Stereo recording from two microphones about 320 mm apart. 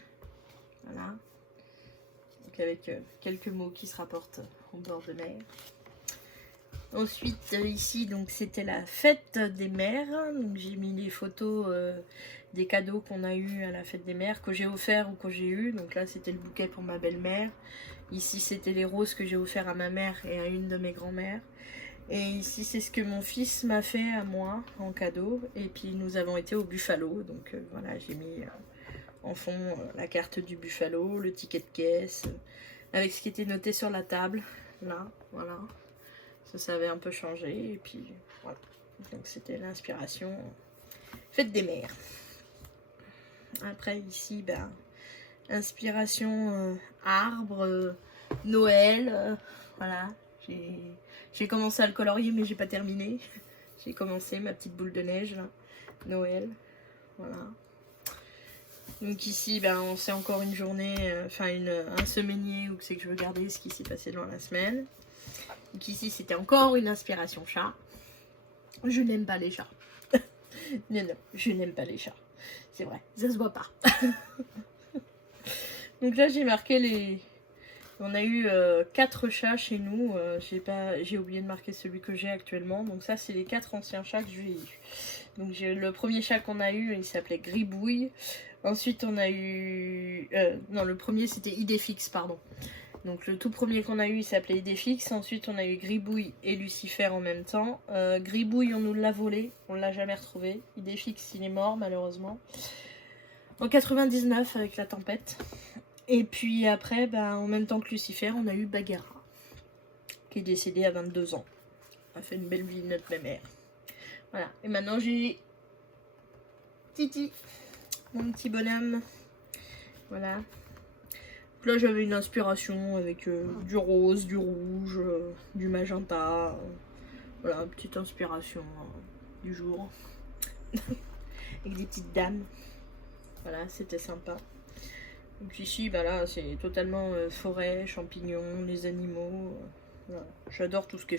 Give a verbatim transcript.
Voilà. Donc avec euh, quelques mots qui se rapportent au bord de mer. Ensuite, euh, ici, donc c'était la fête des mères. Donc j'ai mis les photos euh, des cadeaux qu'on a eu à la fête des mères, que j'ai offert ou que j'ai eu. Donc là, c'était le bouquet pour ma belle-mère. Ici, c'était les roses que j'ai offert à ma mère et à une de mes grand-mères. Et ici, c'est ce que mon fils m'a fait à moi en cadeau. Et puis, nous avons été au Buffalo. Donc euh, voilà, j'ai mis euh, en fond euh, la carte du Buffalo, le ticket de caisse, euh, avec ce qui était noté sur la table. Là, voilà. Ça, ça avait un peu changé. Et puis, voilà. Donc, c'était l'inspiration fête des mères. Après, ici, ben, inspiration euh, arbre, euh, Noël. Euh, voilà. J'ai commencé à le colorier, mais j'ai pas terminé. J'ai commencé ma petite boule de neige, là. Noël. Voilà. Donc ici, ben, c'est encore une journée, enfin euh, un semainier où c'est que je veux garder ce qui s'est passé dans la semaine. Donc ici, c'était encore une inspiration chat. Je n'aime pas les chats. Non, non, je n'aime pas les chats. C'est vrai, ça se voit pas. Donc là, j'ai marqué les... On a eu euh, quatre chats chez nous. Euh, j'ai pas, j'ai oublié de marquer celui que j'ai actuellement. Donc ça, c'est les quatre anciens chats que j'ai eu. Donc j'ai le premier chat qu'on a eu, il s'appelait Gribouille. Ensuite, on a eu... Euh, non, le premier, c'était Idéfix, pardon. Donc le tout premier qu'on a eu, il s'appelait Idéfix. Ensuite, on a eu Gribouille et Lucifer en même temps. Euh, Gribouille, on nous l'a volé. On l'a jamais retrouvé. Idéfix, il est mort, malheureusement. En quatre-vingt-dix-neuf, avec la tempête. Et puis après, ben, en même temps que Lucifer, on a eu Bagheera, qui est décédé à vingt-deux ans. On a fait une belle vie, notre mère. Voilà. Et maintenant, j'ai Titi, mon petit bonhomme. Voilà. Donc là, j'avais une inspiration avec euh, du rose, du rouge, euh, du magenta. Euh, voilà, petite inspiration euh, du jour. Avec des petites dames. Voilà, c'était sympa. Donc ici, bah là, c'est totalement euh, forêt, champignons, les animaux. Euh, voilà. J'adore tout ce qui est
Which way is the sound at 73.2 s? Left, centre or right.
Centre.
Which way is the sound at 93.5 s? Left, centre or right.
Centre.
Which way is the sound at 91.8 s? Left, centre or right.
Centre.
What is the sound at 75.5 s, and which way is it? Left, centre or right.
Speech, centre.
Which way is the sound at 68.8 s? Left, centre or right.
Centre.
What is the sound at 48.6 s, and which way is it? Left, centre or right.
Speech, centre.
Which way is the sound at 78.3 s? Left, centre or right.
Centre.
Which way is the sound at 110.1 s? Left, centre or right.
Centre.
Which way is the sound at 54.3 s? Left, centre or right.
Centre.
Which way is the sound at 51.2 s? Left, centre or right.
Centre.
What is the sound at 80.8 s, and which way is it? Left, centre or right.
Speech, centre.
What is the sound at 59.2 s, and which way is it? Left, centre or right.
Speech, right.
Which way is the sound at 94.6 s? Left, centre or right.
Centre.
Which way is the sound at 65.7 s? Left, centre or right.
Centre.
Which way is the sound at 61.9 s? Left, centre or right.
Centre.